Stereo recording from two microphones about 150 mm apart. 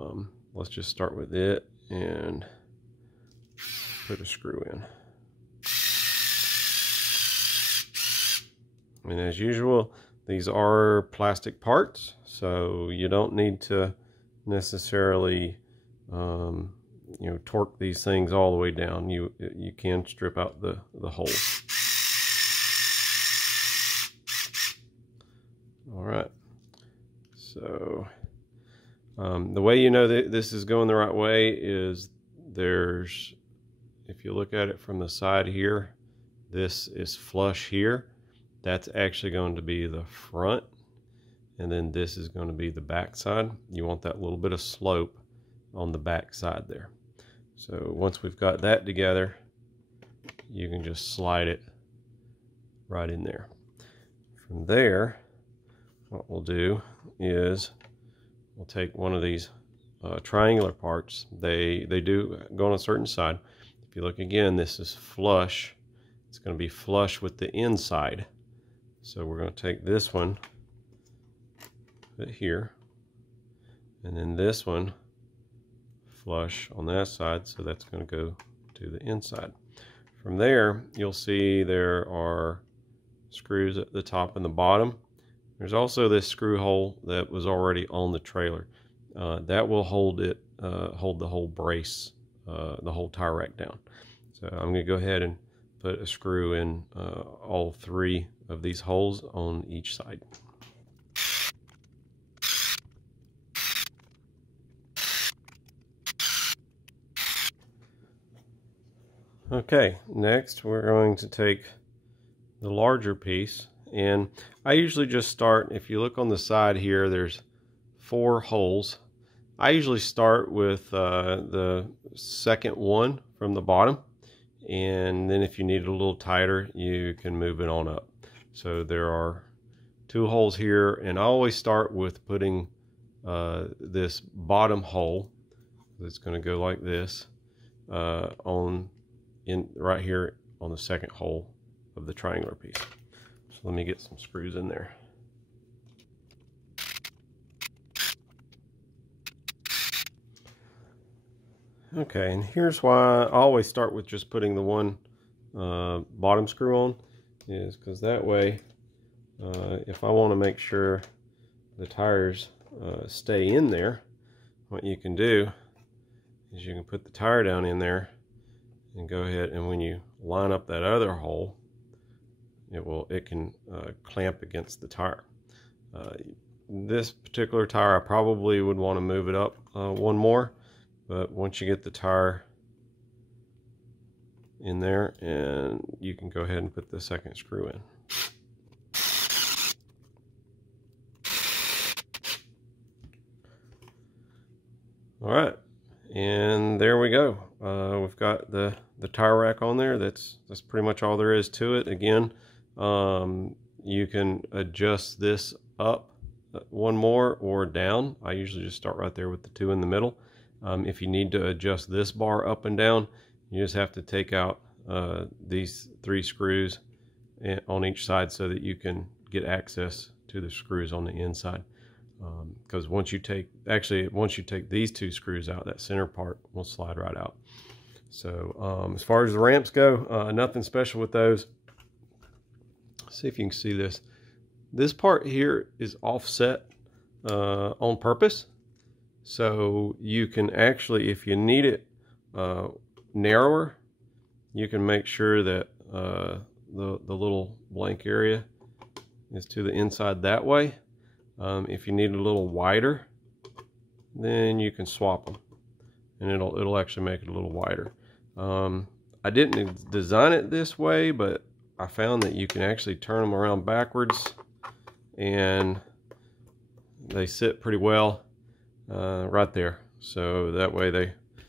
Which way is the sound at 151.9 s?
10° left (ahead or behind).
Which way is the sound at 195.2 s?
5° left (ahead or behind).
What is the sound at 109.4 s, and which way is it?
Speech, 15° left (ahead or behind).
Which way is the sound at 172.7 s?
Centre (ahead or behind).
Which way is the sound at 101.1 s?
Centre (ahead or behind).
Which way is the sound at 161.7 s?
40° left (ahead or behind).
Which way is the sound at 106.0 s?
Centre (ahead or behind).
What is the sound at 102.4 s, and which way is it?
Mechanisms, centre (ahead or behind).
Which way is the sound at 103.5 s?
Centre (ahead or behind).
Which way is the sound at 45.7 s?
Centre (ahead or behind).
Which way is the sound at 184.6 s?
5° left (ahead or behind).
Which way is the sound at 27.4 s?
5° left (ahead or behind).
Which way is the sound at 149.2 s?
Centre (ahead or behind).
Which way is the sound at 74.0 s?
5° left (ahead or behind).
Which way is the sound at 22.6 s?
Centre (ahead or behind).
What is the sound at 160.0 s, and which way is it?
Speech, 35° left (ahead or behind).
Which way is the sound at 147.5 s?
Centre (ahead or behind).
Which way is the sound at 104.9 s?
Centre (ahead or behind).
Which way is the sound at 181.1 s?
5° left (ahead or behind).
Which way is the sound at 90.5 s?
Centre (ahead or behind).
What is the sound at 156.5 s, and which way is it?
Speech, 25° left (ahead or behind).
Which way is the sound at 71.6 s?
5° left (ahead or behind).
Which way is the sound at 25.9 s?
5° left (ahead or behind).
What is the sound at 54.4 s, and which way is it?
Speech, 20° left (ahead or behind).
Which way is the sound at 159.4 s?
40° left (ahead or behind).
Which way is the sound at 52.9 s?
Centre (ahead or behind).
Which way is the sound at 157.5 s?
45° left (ahead or behind).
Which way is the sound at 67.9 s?
Centre (ahead or behind).